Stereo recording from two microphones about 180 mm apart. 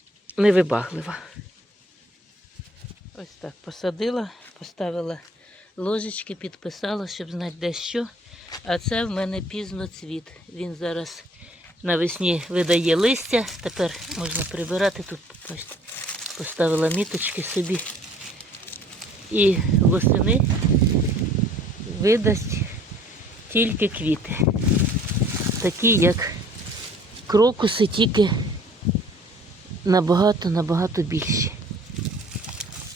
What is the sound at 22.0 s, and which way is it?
Speech, 15° right (ahead or behind).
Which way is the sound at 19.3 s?
10° right (ahead or behind).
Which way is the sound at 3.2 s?
Centre (ahead or behind).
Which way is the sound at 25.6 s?
15° right (ahead or behind).